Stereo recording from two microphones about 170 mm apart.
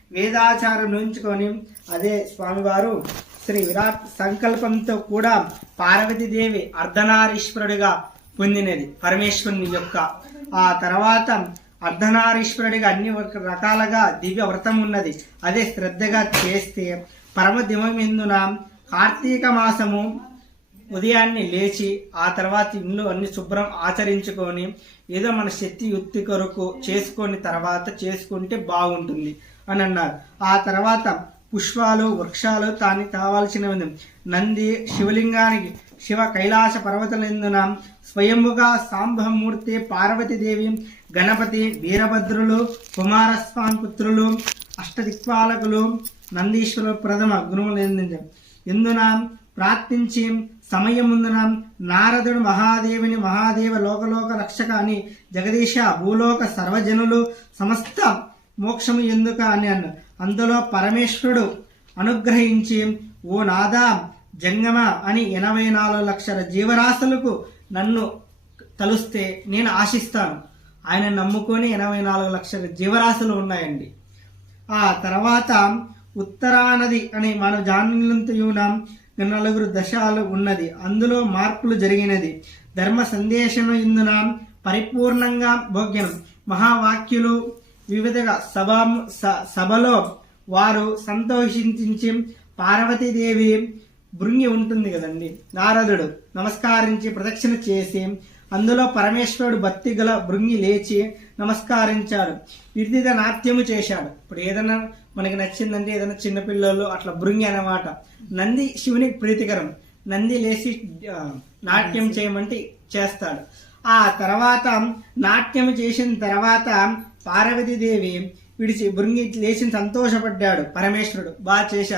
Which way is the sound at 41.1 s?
20° left (ahead or behind).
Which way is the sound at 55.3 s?
20° left (ahead or behind).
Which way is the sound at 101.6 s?
20° left (ahead or behind).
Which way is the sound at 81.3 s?
20° left (ahead or behind).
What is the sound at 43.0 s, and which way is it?
A man's voice, 15° left (ahead or behind).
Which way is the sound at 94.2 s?
20° left (ahead or behind).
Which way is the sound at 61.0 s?
20° left (ahead or behind).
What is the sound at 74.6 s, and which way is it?
Speech, 20° left (ahead or behind).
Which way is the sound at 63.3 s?
20° left (ahead or behind).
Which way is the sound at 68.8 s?
25° left (ahead or behind).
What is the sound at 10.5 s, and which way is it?
Speech, 20° left (ahead or behind).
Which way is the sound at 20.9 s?
25° left (ahead or behind).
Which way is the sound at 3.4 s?
15° left (ahead or behind).